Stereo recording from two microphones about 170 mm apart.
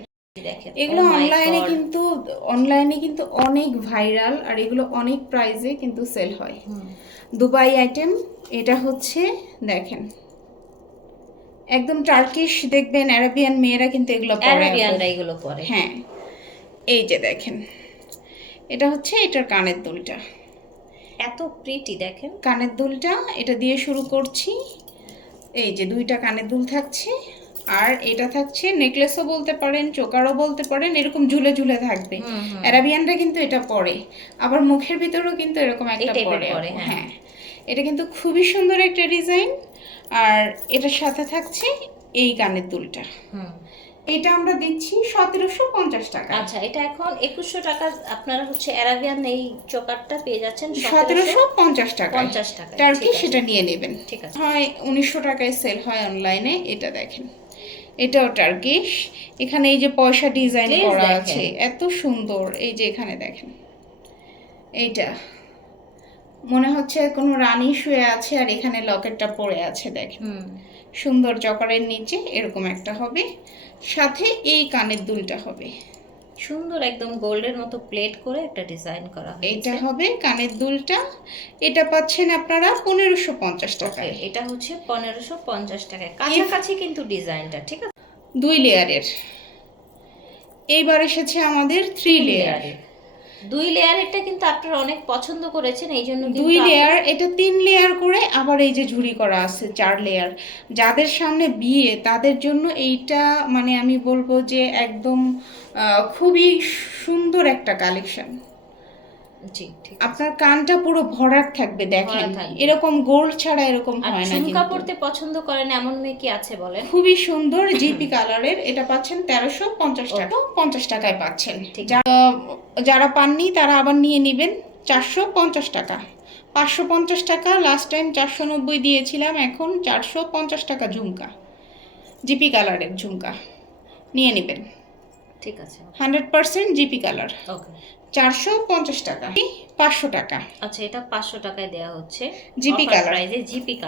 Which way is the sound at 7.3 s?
75° left (ahead or behind).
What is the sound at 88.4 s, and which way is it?
A woman's voice, 60° left (ahead or behind).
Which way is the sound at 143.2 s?
5° right (ahead or behind).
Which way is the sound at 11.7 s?
65° left (ahead or behind).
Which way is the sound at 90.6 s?
60° left (ahead or behind).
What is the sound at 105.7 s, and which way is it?
Speech, 90° left.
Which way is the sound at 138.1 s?
60° left (ahead or behind).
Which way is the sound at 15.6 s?
60° left (ahead or behind).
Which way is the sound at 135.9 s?
45° left (ahead or behind).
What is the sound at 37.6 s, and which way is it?
A woman's voice, 80° left.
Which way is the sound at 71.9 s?
65° left (ahead or behind).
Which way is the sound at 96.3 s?
55° left (ahead or behind).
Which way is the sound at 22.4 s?
60° left (ahead or behind).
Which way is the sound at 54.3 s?
75° left (ahead or behind).